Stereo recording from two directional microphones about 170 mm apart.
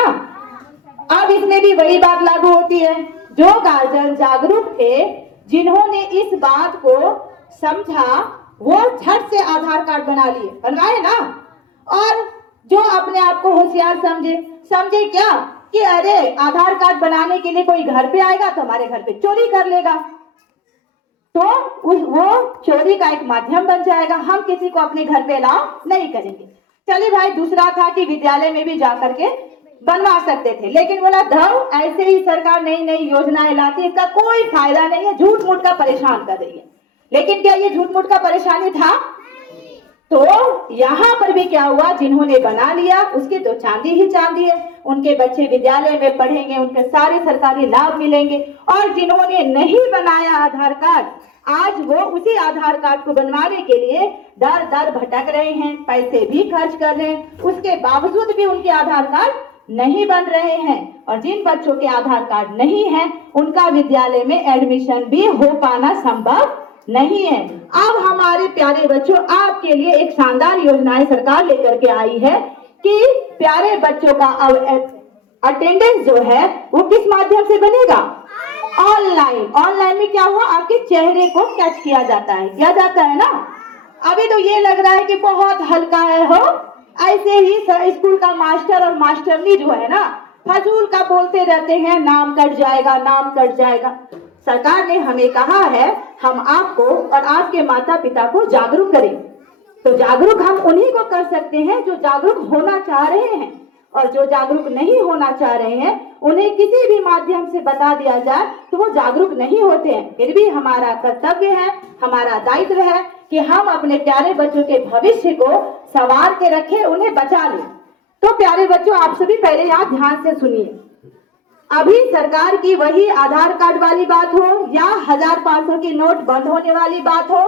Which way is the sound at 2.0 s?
45° right (ahead or behind).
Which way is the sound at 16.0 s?
25° right (ahead or behind).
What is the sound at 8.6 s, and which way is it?
A woman's voice, 30° right (ahead or behind).